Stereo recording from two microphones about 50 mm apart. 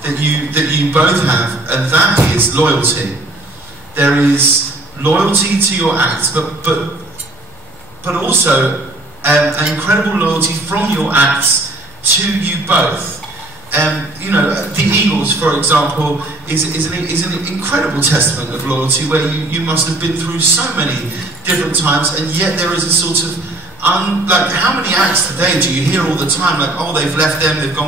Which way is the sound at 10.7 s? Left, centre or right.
Right.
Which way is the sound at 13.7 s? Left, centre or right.
Right.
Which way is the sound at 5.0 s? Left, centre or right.
Right.